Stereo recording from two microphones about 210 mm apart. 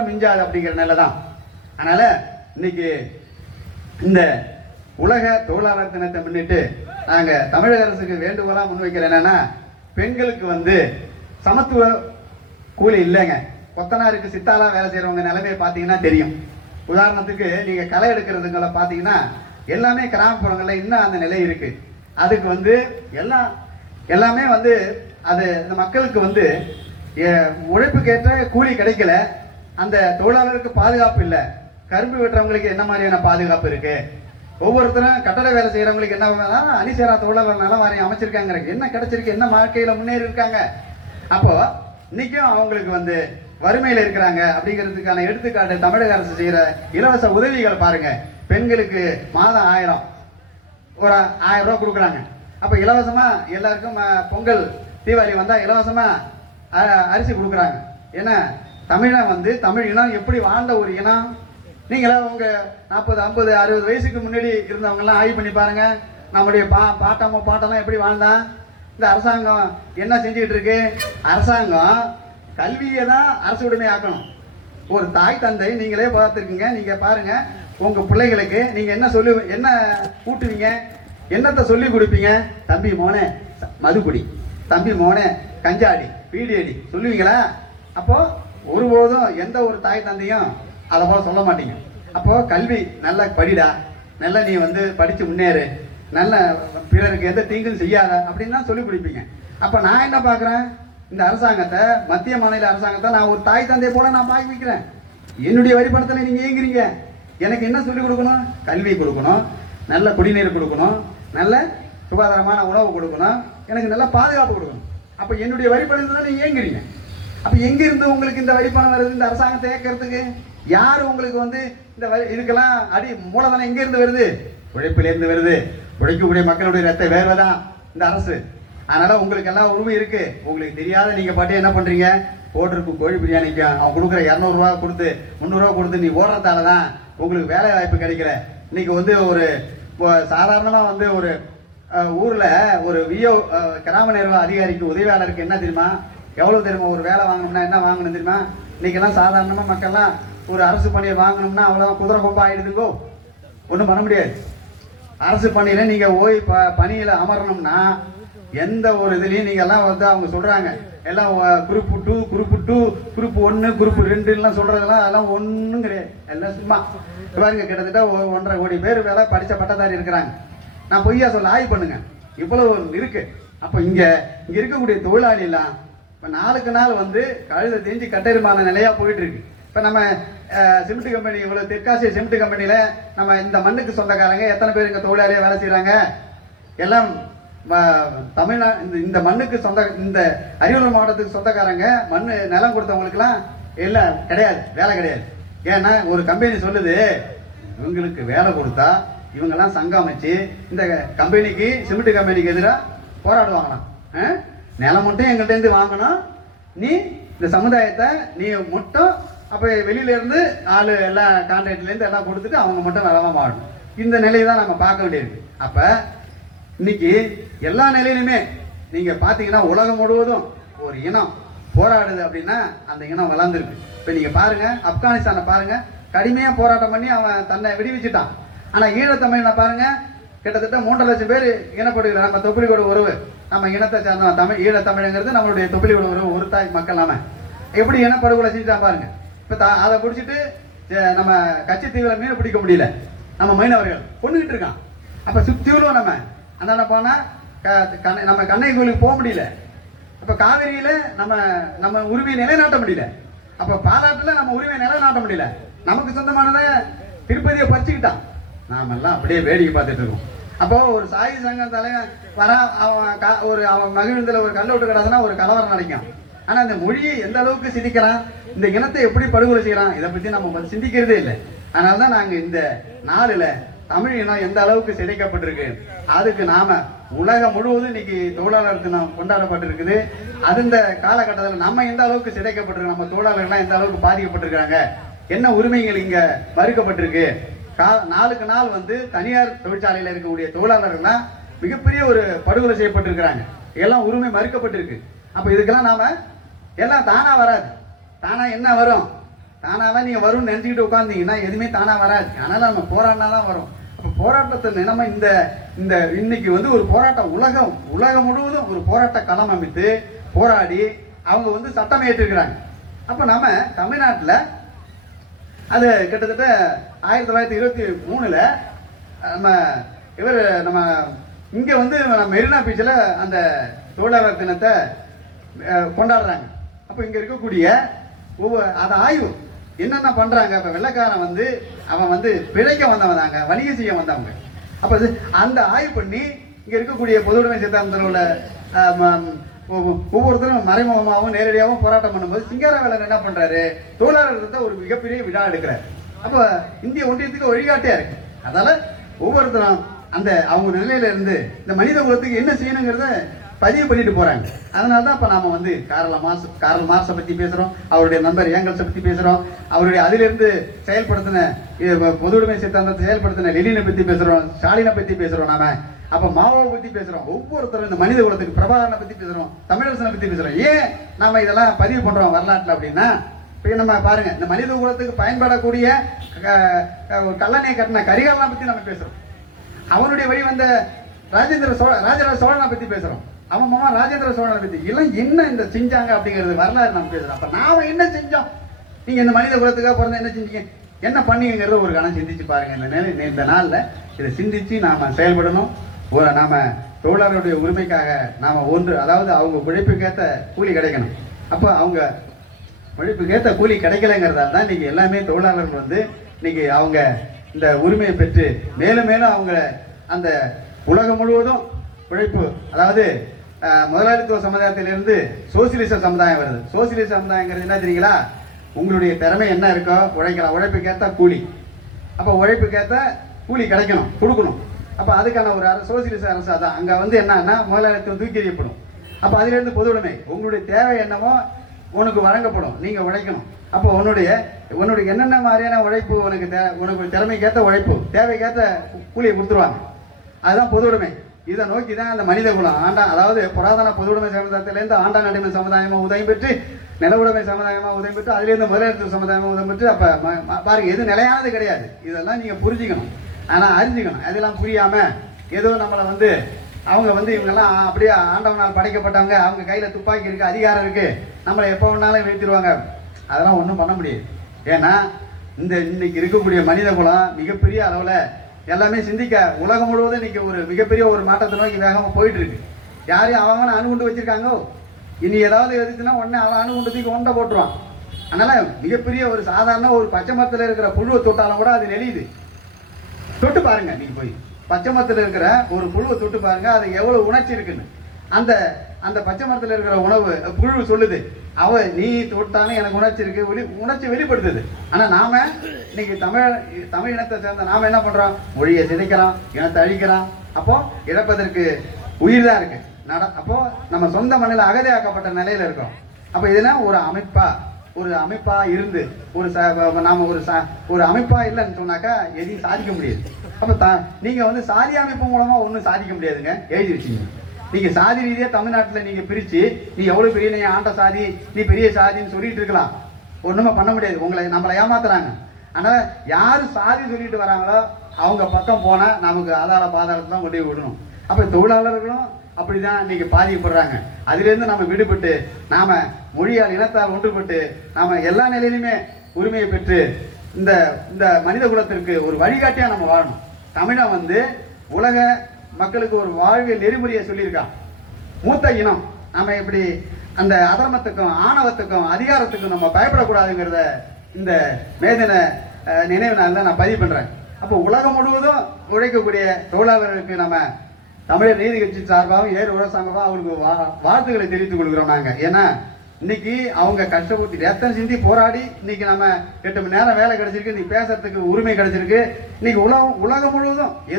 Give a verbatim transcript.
மிஞ்சாது அப்படிங்கிற நிலை தான். அதனால இன்னைக்கு இந்த உலக தொழிலாளர் தினத்தை முன்னிட்டு நாங்க தமிழக அரசுக்கு வேண்டுகோளா முன்வைக்கிற என்னன்னா, பெண்களுக்கு வந்து சமத்துவ கூலி இல்லைங்க. கொத்தனாருக்கு சித்தாலா வேலை செய்யறவங்க நிலைமையை பார்த்தீங்கன்னா தெரியும். உதாரணத்துக்கு நீங்க களை எடுக்கிறதுங்களை பார்த்தீங்கன்னா எல்லாமே கிராமப்புறங்கள்ல இன்னும் அந்த நிலை இருக்கு. அதுக்கு வந்து எல்லாம் எல்லாமே வந்து அது இந்த மக்களுக்கு வந்து உழைப்புக்கேற்ற கூலி கிடைக்கல. அந்த தொழிலாளருக்கு பாதுகாப்பு இல்லை. கரும்பு வெட்டுறவங்களுக்கு என்ன மாதிரியான பாதுகாப்பு இருக்கு? ஒவ்வொருத்தரும் கட்டட வேலை செய்யறவங்களுக்கு என்ன அணிசேரா தொழிலாளர் நல வாரியம் அமைச்சிருக்காங்க, என்ன கிடைச்சிருக்கு, என்ன வாழ்க்கையில முன்னேறி இருக்காங்க. அப்போ இன்னைக்கும் அவங்களுக்கு வந்து வறுமையில இருக்கிறாங்க அப்படிங்கிறதுக்கான எடுத்துக்காட்டு தமிழக அரசு செய்யற இலவச உதவிகள் பாருங்க. பெண்களுக்கு மாதம் ஆயிரம் ஒரு ஆயிரம் ரூபாய் கொடுக்குறாங்க. அப்ப இலவசமா எல்லாருக்கும் பொங்கல் தீபாவளி வந்தா இலவசமா அரிசி கொடுக்குறாங்க. ஏன்னா தமிழன் வந்து தமிழ் இனம் எப்படி வாழ்ந்த ஒரு இனம். நீங்களா உங்க நாற்பது ஐம்பது அறுபது வயசுக்கு முன்னாடி இருந்தவங்க எல்லாம் ஆய்வு பண்ணி பாருங்க. நம்முடைய பா பாட்டாமோ பாட்டெல்லாம் எப்படி வாழ்ந்தான். இந்த அரசாங்கம் என்ன செஞ்சுக்கிட்டு இருக்கு? அரசாங்கம் கல்வியை தான் அரசு உடைமை ஆக்கணும். ஒரு தாய் தந்தை நீங்களே பார்த்துருக்கீங்க. நீங்க பாருங்க, உங்க பிள்ளைகளுக்கு நீங்க என்ன சொல்லு என்ன கூட்டுவீங்க, என்னத்தை சொல்லி கொடுப்பீங்க? தம்பி மோனே மதுக்குடி, தம்பி மோனே கஞ்சாடி, பீடியடி சொல்லுவீங்களா? அப்போ ஒருபோதும் எந்த ஒரு தாய் தந்தையும் அதை போல சொல்ல மாட்டீங்க. அப்போ கல்வி நல்லா படிடா, நல்லா நீ வந்து படிச்சு முன்னேறு, நல்ல பிறருக்கு எந்த தீங்கும் செய்யாத அப்படின்னு தான் சொல்லி கொடுப்பீங்க. அப்ப நான் என்ன பாக்குறேன், இந்த அரசாங்கத்தை, மத்திய மாநில அரசாங்கத்தை நான் ஒரு தாய் தந்தையை போல நான் பாக்கி வைக்கிறேன். என்னுடைய வரி பணத்தில் நீங்க ஏங்குறீங்க. எனக்கு என்ன சொல்லிக் கொடுக்கணும்? கல்வி கொடுக்கணும், நல்ல குடிநீர் கொடுக்கணும், நல்ல சுகாதாரமான உணவு கொடுக்கணும், எனக்கு நல்ல பாதுகாப்பு கொடுக்கணும். அப்ப என்னுடைய வரி பணத்தை நீங்க ஏங்குறீங்க. அப்ப எங்க இருந்து உங்களுக்கு இந்த வரி பணம் வருது? இந்த அரசாங்கத்தை ஏற்கிறதுக்கு யாரு உங்களுக்கு வந்து இந்த இதுக்கெல்லாம் அடி மூலதனம் எங்க இருந்து வருது? உழைப்பிலிருந்து வருது. உழைக்கக்கூடிய மக்களுடைய ரத்த வேர்வைதான் இந்த அரசு. அதனால உங்களுக்கு எல்லாம் உரிமை இருக்கு. உங்களுக்கு தெரியாத நீங்க பாட்டு என்ன பண்றீங்க? ஹோட்டலுக்கு கோழி பிரியாணிக்கு அவன் கொடுக்குற இரநூறு ரூபா கொடுத்து முந்நூறு ரூபா கொடுத்து நீ ஓடுறதால தான் உங்களுக்கு வேலை வாய்ப்பு கிடைக்கல. இன்னைக்கு வந்து ஒரு சாதாரணமா வந்து ஒரு ஊர்ல ஒரு விஓ கிராம நிர்வாக அதிகாரிக்கு உதவியாளருக்கு என்ன தெரியுமா எவ்வளவு தெரியுமா ஒரு வேலை வாங்கணும்னா என்ன வாங்கணும் தெரியுமா? இன்னைக்கெல்லாம் சாதாரணமா மக்கள்லாம் ஒரு அரசு பணியை வாங்கணும்னா அவ்வளவு குதிரை கொம்பா ஆயிடுதுங்கோ, ஒன்றும் பண்ண முடியாது. அரசு பணியில நீங்க ஓய் பணியில அமரணும்னா எந்த ஒரு இதுலயும் நீங்க எல்லாம் வந்து அவங்க சொல்றாங்க எல்லாம் group two group two group ஒன்னு குரூப் ரெண்டு எல்லாம் சொல்றதெல்லாம் அதெல்லாம் ஒன்னும் கிடையாது. எல்லாம் சும்மா பாருங்க. கிட்டத்தட்ட ஒன்றரை கோடி பேர் வேலை படிச்ச பட்டதாரி இருக்கிறாங்க. நான் பொய்யா சொல்ல ஆய்வு பண்ணுங்க, இவ்வளவு இருக்கு. அப்ப இங்க இங்க இருக்கக்கூடிய தொழிலாளி எல்லாம் இப்ப நாளுக்கு நாள் வந்து கழுத தேஞ்சி கட்டெருமான நிலையா போயிட்டு இருக்கு. இப்ப நம்ம சிமெண்ட் கம்பெனி இவ்வளவு தெற்காசிய சிமெண்ட் கம்பெனியில நம்ம இந்த மண்ணுக்கு சொந்தக்காரங்க எத்தனை பேர் இங்க தொழிலாளியா வேலை செய்யறாங்க? எல்லாம் தமிழ்நாடு இந்த மண்ணுக்கு சொந்த இந்த அரியலூர் மாவட்டத்துக்கு சொந்தக்காரங்க மண்ணு நிலம் கொடுத்தவங்களுக்கு எல்லாம் எல்லாம் கிடையாது, வேலை கிடையாது. ஏன்னா ஒரு கம்பெனி சொல்லுது இவங்களுக்கு வேலை கொடுத்தா இவங்க எல்லாம் சங்கம் அமைச்சு இந்த கம்பெனிக்கு சிமெண்ட் கம்பெனிக்கு எதிராக போராடுவாங்களாம். நிலம் மட்டும் எங்கள்கிட்ட இருந்து வாங்கணும், நீ இந்த சமுதாயத்தை நீ மட்டும் அப்ப வெளியில இருந்து ஆளு எல்லாம் கான்ட்ராக்ட்ல இருந்து எல்லாம் கொடுத்துட்டு அவங்க மட்டும் நலமா வாழணும். இந்த நிலையை தான் நம்ம பார்க்க வேண்டியிருக்கு. அப்ப இன்னைக்கு எல்லா நிலையிலுமே நீங்க பாத்தீங்கன்னா உலகம் முழுவதும் ஒரு இனம் போராடுது அப்படின்னா அந்த இனம் வளர்ந்துருக்கு. இப்ப நீங்க பாருங்க, ஆப்கானிஸ்தானை பாருங்க, கடுமையா போராட்டம் பண்ணி அவன் தன்னை விடுவிச்சுட்டான். ஆனா ஈழத்தமிழனை பாருங்க, கிட்டத்தட்ட மூன்றரை லட்சம் பேர் இனப்படுகிறார். நம்ம தொப்புளிகோடு உறவு, நம்ம இனத்தை சார்ந்த தமிழ் ஈழத்தமிழங்கிறது நம்மளுடைய தொப்புளிகோடு உறவு, ஒரு தாய் மக்கள். நாம எப்படி இனப்படுகொலை செஞ்சுட்டான் பாருங்க. இப்ப அதை பிடிச்சிட்டு நம்ம கட்சித்தீவிர மீன் பிடிக்க முடியல, நம்ம மீனவர்கள் கொண்டுகிட்டு இருக்கான். அப்ப சுத்தியுள்ளோம் நம்ம அந்த போனா நம்ம கண்ணைகளுக்கு போக முடியல. அப்ப காவிரியில நம்ம நம்ம உரிமையை நிலைநாட்ட முடியல. அப்ப பாலாற்றுல நம்ம உரிமையை நிலைநாட்ட முடியல. நமக்கு சொந்தமானதை திருப்பதியை பறிச்சுக்கிட்டான். நாம எல்லாம் அப்படியே வேடிக்கை பார்த்துட்டு இருக்கோம். அப்போ ஒரு சாதி சங்கம் தலைவன் வர அவன் ஒரு அவன் மகிழ்ந்தல ஒரு கல்ல விட்டு கிடாதுன்னா ஒரு கலவரம் நடக்கும். ஆனா இந்த மொழியை எந்த அளவுக்கு சிந்திக்கிறான், இந்த இனத்தை எப்படி படுகொலை செய்யறான், இதை பத்தி நம்ம சிந்திக்கிறதே இல்லை. அதனாலதான் நாங்க இந்த நாளில தமிழ் இனம் எந்த அளவுக்கு சிதைக்கப்பட்டிருக்கு, அதுக்கு நாம உலகம் முழுவதும் இன்னைக்கு தொழிலாளர் தினம் கொண்டாடப்பட்டிருக்குது. அது இந்த காலகட்டத்தில் நம்ம எந்த அளவுக்கு சிதைக்கப்பட்டிருக்கு, நம்ம தொழிலாளர்கள்லாம் எந்த அளவுக்கு பாதிக்கப்பட்டிருக்காங்க, என்ன உரிமைகள் இங்க மறுக்கப்பட்டிருக்கு. நாளுக்கு நாள் வந்து தனியார் தொழிற்சாலையில இருக்கக்கூடிய தொழிலாளர்கள்லாம் மிகப்பெரிய ஒரு படுகொலை செய்யப்பட்டிருக்கிறாங்க. எல்லாம் உரிமை மறுக்கப்பட்டிருக்கு. அப்ப இதுக்கெல்லாம் நாம எல்லாம் தானா வராது. தானா என்ன வரும்? தானாதான் நீங்க வரும்னு நினைச்சுக்கிட்டு உட்கார்ந்தீங்கன்னா எதுவுமே தானா வராது. அதனால நம்ம போராடினாதான் வரும். அப்ப போராட்டத்தை நம்ம இந்த இந்த இன்னைக்கு வந்து ஒரு போராட்ட உலகம் உலகம் முழுவதும் ஒரு போராட்ட களம் அமைத்து போராடி அவங்க வந்து சட்டம் ஏற்றிருக்கிறாங்க. அப்ப நம்ம தமிழ்நாட்டில் அது கிட்டத்தட்ட ஆயிரத்தி தொள்ளாயிரத்தி இருபத்தி மூணுல நம்ம இவர் நம்ம இங்க வந்து மெரினா பீச்சில் அந்த தொழிலாளர் தினத்தை கொண்டாடுறாங்க. அப்போ இங்க இருக்கக்கூடிய ஒவ்வொரு அதை ஆய்வு என்னென்ன பண்றாங்க. இப்போ வெள்ளைக்காரன் வந்து அவன் வந்து பிழைக்க வந்தவன் தாங்க, வணிகம் செய்ய வந்தவங்க. அப்போ அந்த ஆய்வு பண்ணி இங்க இருக்கக்கூடிய பொதுவுடைமை சித்தாந்தத்தில் உள்ள ஒவ்வொருத்தரும் மறைமுகமாகவும் நேரடியாகவும் போராட்டம் பண்ணும்போது சிங்காரவேலன் என்ன பண்றாரு, தொழிலாளர்கள் ஒரு மிகப்பெரிய விழா எடுக்கிறார். அப்போ இந்திய ஒன்றியத்துக்கு வழிகாட்டியா இருக்கு. அதனால ஒவ்வொருத்தரும் அந்த அவங்க நிலையில இருந்து இந்த மனித குலத்துக்கு என்ன செய்யணுங்கிறத பதிவு பண்ணிட்டு போறாங்க. அதனாலதான் இப்ப நாம வந்து கார்ல் மார்க்ஸ் கார்ல் மார்க்ஸை பத்தி பேசுறோம், அவருடைய நண்பர் ஏங்கல்ஸை பத்தி பேசுறோம், அவருடைய அதிலிருந்து செயல்படுத்தின பொதுவுடைமை சித்தாந்தத்தை செயல்படுத்தின லெனினை பத்தி பேசுறோம், ஸ்டாலினை பத்தி பேசுறோம், நாம அப்ப மாவோவை பத்தி பேசுறோம், ஒவ்வொருத்தரும் இந்த மனித குலத்துக்கு பிரபாகரனை பத்தி பேசுறோம், தமிழரசனை பத்தி பேசுறோம். ஏன் நாம இதெல்லாம் பதிவு பண்றோம் வரலாற்றுல அப்படின்னா, நம்ம பாருங்க இந்த மனித குலத்துக்கு பயன்படக்கூடிய கல்லணையை கட்டின கரிகாலனை பத்தி நம்ம பேசுறோம், அவனுடைய வழி வந்த ராஜேந்திர சோழ ராஜராஜ சோழனை பத்தி பேசுறோம், அவன் மாமா ராஜேந்திர சோழனை பத்தி எல்லாம் என்ன இந்த செஞ்சாங்க அப்படிங்கிறது வரலாறு நம்ம பேசுறோம். அப்ப நாம என்ன செஞ்சோம், நீங்க இந்த மனித குலத்துக்காக பிறந்த என்ன செஞ்சீங்க, என்ன பண்ணீங்கிறத ஒரு கணம் சிந்திச்சு பாருங்க. இந்த நிலை இந்த நாள்ல இதை சிந்திச்சு நாம செயல்படணும். நாம தொழிலாளருடைய உரிமைக்காக நாம ஒன்று, அதாவது அவங்க உழைப்புக்கேற்ற கூலி கிடைக்கணும். அப்ப அவங்க உழைப்புக்கேற்ற கூலி கிடைக்கலைங்கிறதால தான் இன்னைக்கு எல்லாமே தொழிலாளர்கள் வந்து இன்னைக்கு அவங்க இந்த உரிமையை பெற்று மேலும் மேலும் அவங்க அந்த உலகம் முழுவதும் உழைப்பு, அதாவது முதலாளித்துவ சமுதாயத்திலிருந்து சோசியலிச சமுதாயம் வருது. சோசியலிச சமுதாயங்கிறது என்ன தெரியுங்களா, உங்களுடைய திறமை என்ன இருக்கோ உழைக்கலாம், உழைப்புக்கேற்ற கூலி, அப்போ உழைப்புக்கேற்ற கூலி கிடைக்கணும், கொடுக்கணும். அப்போ அதுக்கான ஒரு அரசு சோசியலிச அரசு தான். அங்கே வந்து என்னன்னா முதலாளித்துவம் தூக்கி எறியப்படும். அப்போ அதிலிருந்து பொது உடைமை, உங்களுடைய தேவை என்னமோ உனக்கு வழங்கப்படும், நீங்க உழைக்கணும். அப்போ உன்னுடைய உன்னுடைய என்னென்ன மாதிரியான உழைப்பு உனக்கு தே உனக்கு திறமைக்கேற்ற உழைப்பு தேவைக்கேற்ற கூலியை கொடுத்துருவாங்க. அதுதான் பொது உடைமை. இதை நோக்கி தான் அந்த மனித குலம் ஆண்டா, அதாவது புராதன பொது உடைமை சமுதாயத்திலேருந்து ஆண்டான் அடிமை சமுதாயமாக உதவி பெற்று நில உடைமை சமுதாயமாக உதவி பெற்று அதுலேருந்து முதலாளித்துவ சமுதாயமாக உதவி பெற்று அப்போ பாருங்க எது நிலையானது கிடையாது. இதெல்லாம் நீங்கள் புரிஞ்சுக்கணும், ஆனால் அறிஞ்சிக்கணும். அதெல்லாம் புரியாமல் ஏதோ நம்மளை வந்து அவங்க வந்து இவங்கெல்லாம் அப்படியே ஆண்டவனால் படைக்கப்பட்டவங்க, அவங்க கையில் துப்பாக்கி இருக்குது, அதிகாரம் இருக்குது, நம்மளை எப்போ வேணாலும் வீழ்த்திடுவாங்க, அதெல்லாம் ஒன்றும் பண்ண முடியாது. ஏன்னா இந்த இன்னைக்கு இருக்கக்கூடிய மனித குலம் மிகப்பெரிய அளவில் எல்லாமே சிந்திக்க உலகம் முழுவதும் இன்னைக்கு ஒரு மிகப்பெரிய ஒரு மாற்றத்தை நோக்கி வேகமாக போயிட்டு இருக்கு. யாரையும் அவன் அணுகுண்டு வச்சிருக்காங்கோ, இனி ஏதாவது எதுச்சுன்னா உடனே அவன் அணுகுண்டு தூக்கி ஒன்றை போட்டுருவான். அதனால மிகப்பெரிய ஒரு சாதாரண ஒரு பச்சை மரத்தில் இருக்கிற புழுவை தொட்டாலும் கூட அது நெளியுது. தொட்டு பாருங்க, நீங்க போய் பச்சை மரத்தில் இருக்கிற ஒரு புழுவை தொட்டு பாருங்க, அது எவ்வளவு உணர்ச்சி இருக்குன்னு. அந்த அந்த பச்சை மரத்தில் இருக்கிற உணவு புழு சொல்லுது, அவ நீ தொட்டாலும் எனக்கு உணர்ச்சி இருக்கு, வெளி உணர்ச்சி வெளிப்படுத்துது. ஆனா நாம இன்னைக்கு தமிழ் தமிழ் இனத்தை சேர்ந்த நாம என்ன பண்றோம், மொழியை சிதைக்கிறோம், இனத்தை அழிக்கிறோம். அப்போ இழப்பதற்கு உயிர் தான் இருக்கு. நட அப்போ நம்ம சொந்த மண்ணில் அகதியாக்கப்பட்ட நிலையில இருக்கோம். அப்ப இதெல்லாம் ஒரு அமைப்பா ஒரு அமைப்பா இருந்து ஒரு நாம ஒரு ஒரு அமைப்பா இல்லைன்னு சொன்னாக்கா எதையும் சாதிக்க முடியாது. அப்ப த நீங்க வந்து சாதி அமைப்பு மூலமா ஒன்றும் சாதிக்க முடியாதுங்க, எழுதி வச்சுங்க. நீங்க சாதி ரீதியா தமிழ்நாட்டில் நீங்க பிரிச்சு நீ எவ்வளவு பெரிய நீ ஆண்ட சாதி நீ பெரிய சாதின்னு சொல்லிட்டு இருக்கலாம், ஒண்ணுமே பண்ண முடியாது. உங்களை நம்மளை ஏமாத்துறாங்க. ஆனா யாரு சாதி சொல்லிட்டு வராங்களோ அவங்க பக்கம் போனா நமக்கு ஆதார பாதாளத்தை தான் கொண்டு போய் விடணும். அப்ப தொழிலாளர்களும் அப்படிதான் இன்னைக்கு பாதிக்கப்படுறாங்க. அதுல இருந்து நம்ம விடுபட்டு நாம மொழியால் இனத்தால் ஒன்றுபட்டு நாம எல்லா நிலையிலுமே உரிமையை பெற்று இந்த இந்த மனித குலத்திற்கு ஒரு வழிகாட்டியா நம்ம வாழணும். தமிழன் வந்து உலக மக்களுக்கு ஒரு வாழ்வியல் நெறிமுறையை சொல்லியிருக்கான். மூத்த இனம் நம்ம இப்படி அந்த அதர்மத்துக்கும் ஆணவத்துக்கும் அதிகாரத்துக்கும் நம்ம பயப்படக்கூடாதுங்கிறத இந்த மேதின நினைவு நாளில் நான் பதிவு பண்றேன். அப்போ உலகம் முழுவதும் உழைக்கக்கூடிய தொழிலாளர்களுக்கு நம்ம தமிழர் நீதி கட்சி சார்பாகவும் ஏர் உரசாங்கமாக அவங்களுக்கு வா வாழ்த்துக்களை தெரிவித்துக் கொள்கிறோம் நாங்க. ஏன்னா இன்னைக்கு அவங்க கஷ்டப்பட்டு ரத்தம் சிந்தி போராடி இன்னைக்கு நம்ம எட்டு மணி நேரம் வேலை கிடைச்சிருக்கு, இன்னைக்கு பேசுறதுக்கு உரிமை கிடைச்சிருக்கு. இன்னைக்கு உலகம் உலகம் முழுவதும்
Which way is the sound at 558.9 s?
50° left (ahead or behind).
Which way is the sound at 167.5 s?
50° left (ahead or behind).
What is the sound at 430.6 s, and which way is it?
A man's voice, 55° left (ahead or behind).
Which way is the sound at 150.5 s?
55° left (ahead or behind).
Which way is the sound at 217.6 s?
55° left (ahead or behind).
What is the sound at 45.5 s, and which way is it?
A man's voice, 55° left (ahead or behind).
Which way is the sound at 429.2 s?
55° left (ahead or behind).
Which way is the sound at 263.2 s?
50° left (ahead or behind).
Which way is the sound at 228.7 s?
50° left (ahead or behind).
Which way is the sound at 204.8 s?
50° left (ahead or behind).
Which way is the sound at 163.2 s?
50° left (ahead or behind).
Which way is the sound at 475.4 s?
55° left (ahead or behind).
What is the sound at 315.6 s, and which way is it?
A man's voice, 50° left (ahead or behind).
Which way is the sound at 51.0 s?
55° left (ahead or behind).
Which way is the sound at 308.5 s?
55° left (ahead or behind).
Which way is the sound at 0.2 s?
55° left (ahead or behind).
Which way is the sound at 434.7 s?
50° left (ahead or behind).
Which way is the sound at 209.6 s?
50° left (ahead or behind).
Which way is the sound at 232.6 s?
50° left (ahead or behind).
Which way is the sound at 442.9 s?
55° left (ahead or behind).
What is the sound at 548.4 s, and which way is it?
A man's voice, 50° left (ahead or behind).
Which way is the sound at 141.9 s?
50° left (ahead or behind).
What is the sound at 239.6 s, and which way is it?
A man's voice, 50° left (ahead or behind).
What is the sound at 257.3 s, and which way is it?
A man's voice, 55° left (ahead or behind).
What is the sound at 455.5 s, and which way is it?
A man's voice, 55° left (ahead or behind).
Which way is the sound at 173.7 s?
50° left (ahead or behind).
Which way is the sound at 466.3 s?
50° left (ahead or behind).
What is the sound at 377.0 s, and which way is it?
A man's voice, 55° left (ahead or behind).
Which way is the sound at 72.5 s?
50° left (ahead or behind).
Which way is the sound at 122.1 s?
55° left (ahead or behind).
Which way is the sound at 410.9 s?
50° left (ahead or behind).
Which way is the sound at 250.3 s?
55° left (ahead or behind).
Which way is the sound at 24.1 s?
55° left (ahead or behind).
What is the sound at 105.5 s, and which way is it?
Speech, 50° left (ahead or behind).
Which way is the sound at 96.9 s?
50° left (ahead or behind).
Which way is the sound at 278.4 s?
50° left (ahead or behind).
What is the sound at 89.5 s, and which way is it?
Speech, 55° left (ahead or behind).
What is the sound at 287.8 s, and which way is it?
A man's voice, 55° left (ahead or behind).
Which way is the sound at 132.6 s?
55° left (ahead or behind).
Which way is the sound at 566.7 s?
50° left (ahead or behind).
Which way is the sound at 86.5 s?
50° left (ahead or behind).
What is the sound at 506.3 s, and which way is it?
A man's voice, 55° left (ahead or behind).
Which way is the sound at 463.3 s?
55° left (ahead or behind).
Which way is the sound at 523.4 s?
50° left (ahead or behind).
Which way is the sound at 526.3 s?
55° left (ahead or behind).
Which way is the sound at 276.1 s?
50° left (ahead or behind).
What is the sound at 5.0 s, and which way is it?
A man's voice, 50° left (ahead or behind).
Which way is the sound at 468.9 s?
50° left (ahead or behind).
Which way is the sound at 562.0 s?
55° left (ahead or behind).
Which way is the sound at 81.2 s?
55° left (ahead or behind).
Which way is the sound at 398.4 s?
50° left (ahead or behind).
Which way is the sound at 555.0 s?
50° left (ahead or behind).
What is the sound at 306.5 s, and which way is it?
Speech, 50° left (ahead or behind).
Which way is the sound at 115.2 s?
50° left (ahead or behind).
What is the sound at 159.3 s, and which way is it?
A man's voice, 50° left (ahead or behind).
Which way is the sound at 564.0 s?
50° left (ahead or behind).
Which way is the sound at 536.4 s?
50° left (ahead or behind).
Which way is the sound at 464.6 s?
50° left (ahead or behind).